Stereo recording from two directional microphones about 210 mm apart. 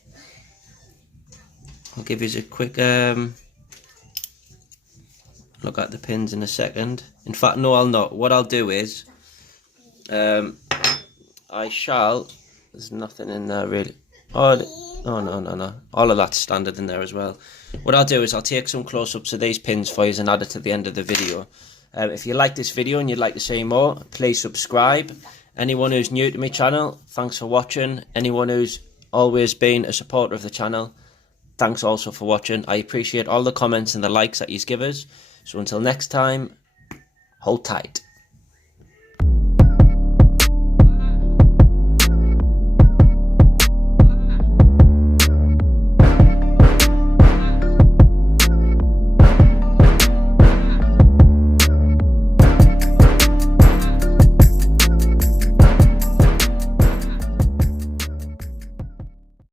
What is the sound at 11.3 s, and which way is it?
Speech, 30° left (ahead or behind).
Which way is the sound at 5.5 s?
50° left (ahead or behind).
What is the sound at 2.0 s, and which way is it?
Speech, 45° left (ahead or behind).